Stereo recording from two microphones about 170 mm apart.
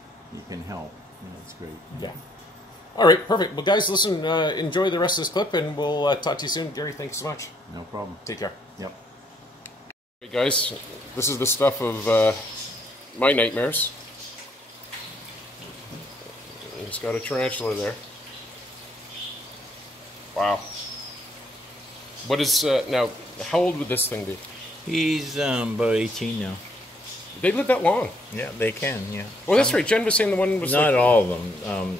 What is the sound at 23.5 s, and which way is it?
Speech, 10° left (ahead or behind).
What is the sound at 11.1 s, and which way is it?
A man's voice, 15° left (ahead or behind).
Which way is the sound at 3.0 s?
25° left (ahead or behind).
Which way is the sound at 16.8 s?
10° left (ahead or behind).